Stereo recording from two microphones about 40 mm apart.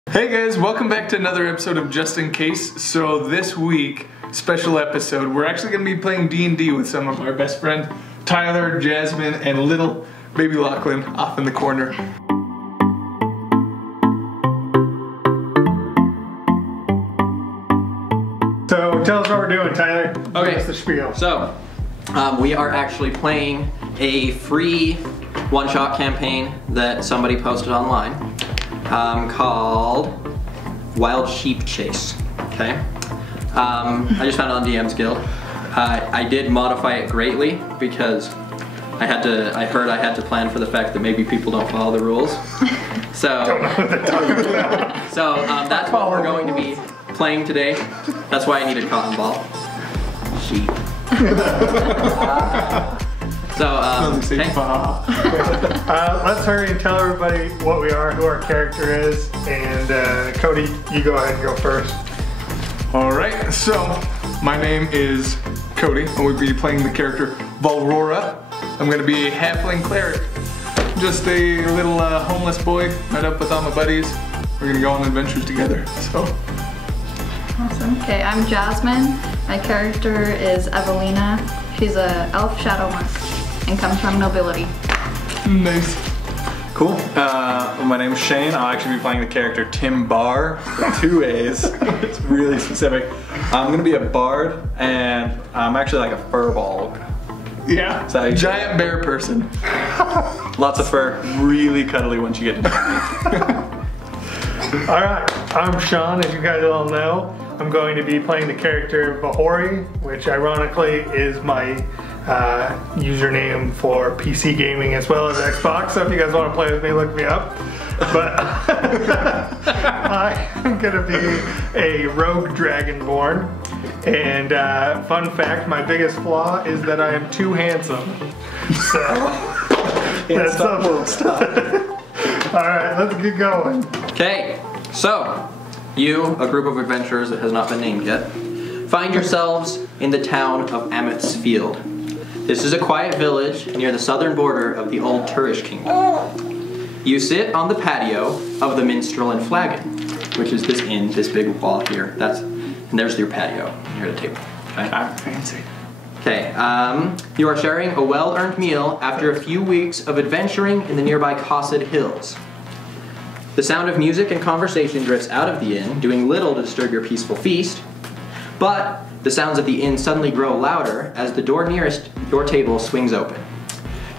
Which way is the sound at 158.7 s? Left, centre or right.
Centre.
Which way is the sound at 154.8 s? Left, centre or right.
Centre.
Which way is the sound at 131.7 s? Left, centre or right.
Right.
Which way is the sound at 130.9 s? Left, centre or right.
Right.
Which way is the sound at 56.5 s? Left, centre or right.
Right.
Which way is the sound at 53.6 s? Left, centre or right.
Centre.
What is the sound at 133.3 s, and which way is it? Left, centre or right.
Speech, centre.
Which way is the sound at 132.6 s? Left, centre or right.
Right.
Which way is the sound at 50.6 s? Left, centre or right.
Centre.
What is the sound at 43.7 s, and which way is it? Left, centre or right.
Speech, right.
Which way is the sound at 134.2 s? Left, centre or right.
Centre.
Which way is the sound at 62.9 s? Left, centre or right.
Left.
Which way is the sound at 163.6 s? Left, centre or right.
Centre.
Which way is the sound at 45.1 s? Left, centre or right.
Centre.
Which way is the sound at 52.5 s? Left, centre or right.
Centre.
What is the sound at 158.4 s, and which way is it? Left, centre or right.
Speech, centre.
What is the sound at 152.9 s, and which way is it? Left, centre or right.
Speech, centre.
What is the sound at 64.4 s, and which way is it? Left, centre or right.
Music, centre.